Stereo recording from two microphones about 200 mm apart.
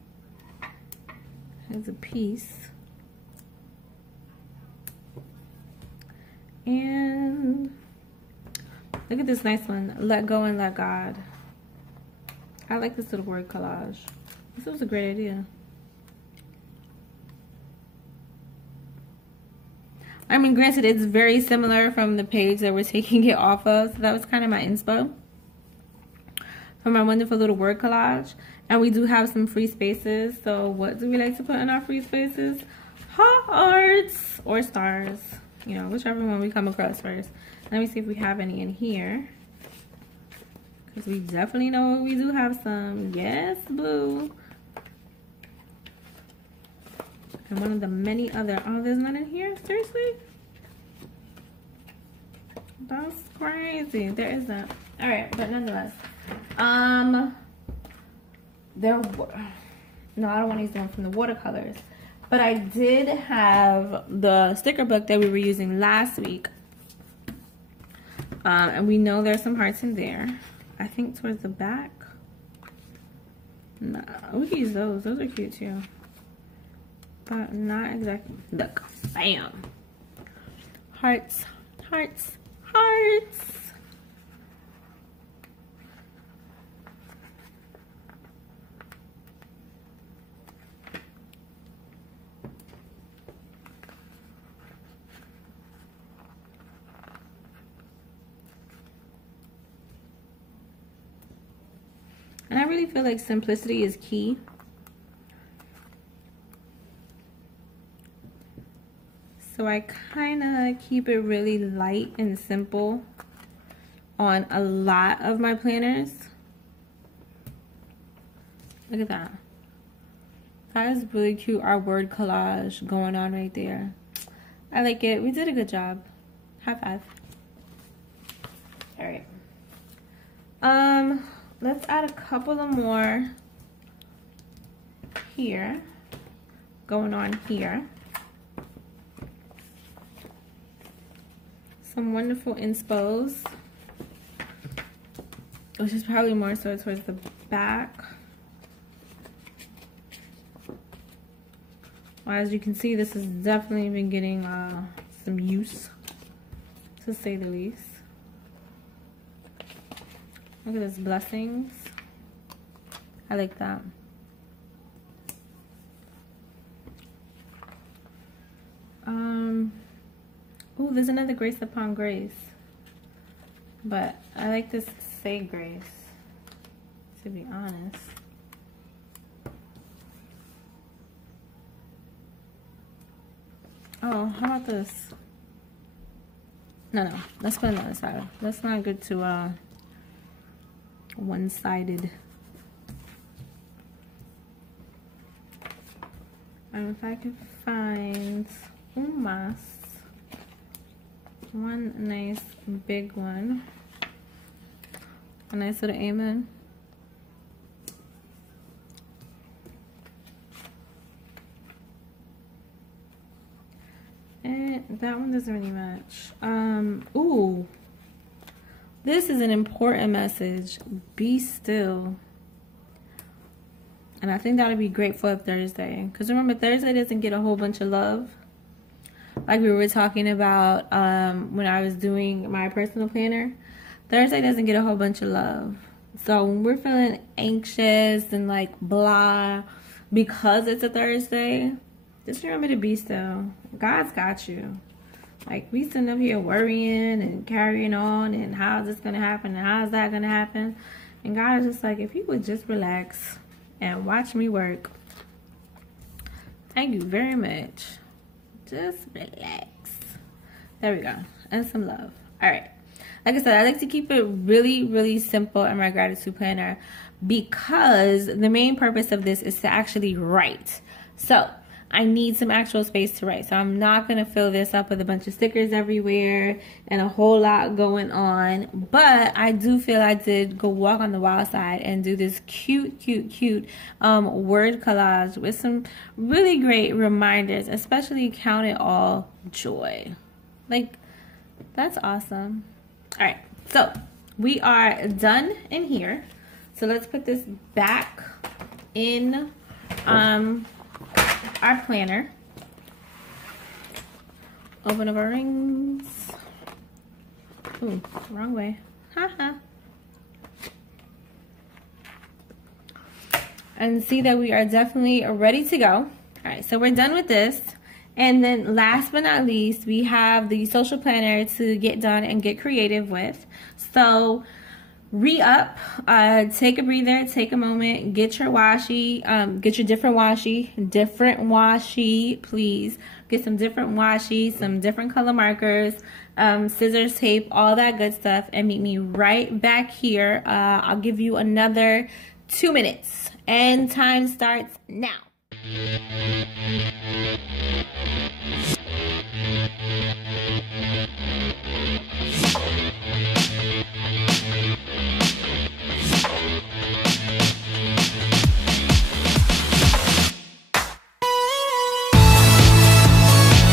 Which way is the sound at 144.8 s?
40° left (ahead or behind).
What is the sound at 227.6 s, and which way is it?
Speech, 50° left (ahead or behind).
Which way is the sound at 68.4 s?
45° left (ahead or behind).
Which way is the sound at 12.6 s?
45° left (ahead or behind).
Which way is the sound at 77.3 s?
45° left (ahead or behind).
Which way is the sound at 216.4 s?
45° left (ahead or behind).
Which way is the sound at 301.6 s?
50° left (ahead or behind).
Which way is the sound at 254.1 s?
50° left (ahead or behind).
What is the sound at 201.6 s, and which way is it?
Speech, 50° left (ahead or behind).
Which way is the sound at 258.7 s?
50° left (ahead or behind).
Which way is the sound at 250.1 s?
50° left (ahead or behind).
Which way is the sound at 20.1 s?
45° left (ahead or behind).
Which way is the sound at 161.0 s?
50° left (ahead or behind).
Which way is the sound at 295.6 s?
45° left (ahead or behind).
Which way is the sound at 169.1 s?
50° left (ahead or behind).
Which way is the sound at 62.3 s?
50° left (ahead or behind).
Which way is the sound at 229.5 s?
50° left (ahead or behind).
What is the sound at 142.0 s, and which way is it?
A woman's voice, 50° left (ahead or behind).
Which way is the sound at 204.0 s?
25° left (ahead or behind).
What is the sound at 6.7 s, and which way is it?
Female singing, 50° left (ahead or behind).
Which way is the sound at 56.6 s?
50° left (ahead or behind).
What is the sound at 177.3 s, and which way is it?
A woman's voice, 50° left (ahead or behind).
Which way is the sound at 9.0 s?
50° left (ahead or behind).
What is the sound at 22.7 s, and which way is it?
Speech, 35° left (ahead or behind).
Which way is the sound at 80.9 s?
40° left (ahead or behind).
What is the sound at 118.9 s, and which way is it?
Speech, 50° left (ahead or behind).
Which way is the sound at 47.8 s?
45° left (ahead or behind).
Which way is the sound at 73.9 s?
45° left (ahead or behind).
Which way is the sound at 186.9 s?
50° left (ahead or behind).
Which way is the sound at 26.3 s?
50° left (ahead or behind).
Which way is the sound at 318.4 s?
50° left (ahead or behind).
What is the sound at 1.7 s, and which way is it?
A woman's voice, 45° left (ahead or behind).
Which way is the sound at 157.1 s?
50° left (ahead or behind).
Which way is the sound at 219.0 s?
40° left (ahead or behind).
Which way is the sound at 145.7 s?
40° left (ahead or behind).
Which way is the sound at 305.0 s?
45° left (ahead or behind).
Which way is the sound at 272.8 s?
35° left (ahead or behind).